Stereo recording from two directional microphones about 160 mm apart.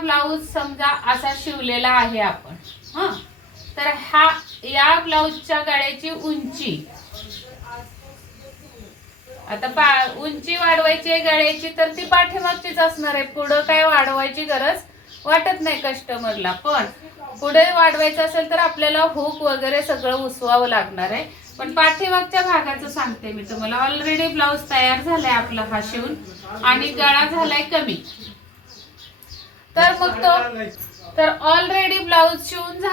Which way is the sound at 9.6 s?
5° left (ahead or behind).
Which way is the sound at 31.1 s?
10° left (ahead or behind).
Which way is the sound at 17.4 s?
15° left (ahead or behind).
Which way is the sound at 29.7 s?
20° left (ahead or behind).